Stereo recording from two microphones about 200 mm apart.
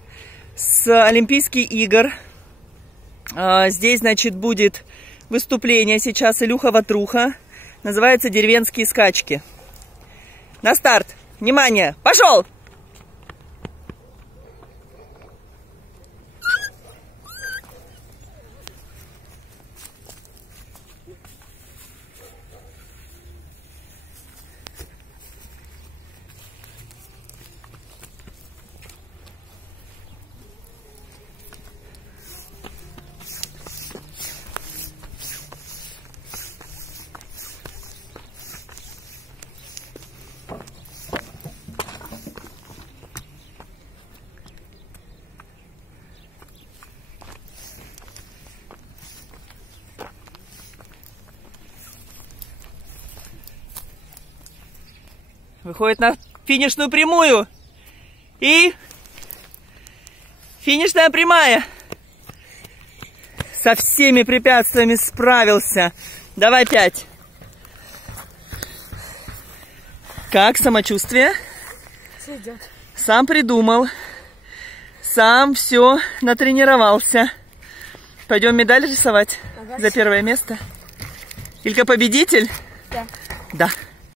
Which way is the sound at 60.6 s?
Centre (ahead or behind).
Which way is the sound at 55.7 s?
5° right (ahead or behind).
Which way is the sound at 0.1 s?
10° left (ahead or behind).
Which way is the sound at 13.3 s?
5° left (ahead or behind).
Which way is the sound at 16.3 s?
10° right (ahead or behind).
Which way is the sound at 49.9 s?
10° right (ahead or behind).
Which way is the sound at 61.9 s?
30° left (ahead or behind).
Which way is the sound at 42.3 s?
30° left (ahead or behind).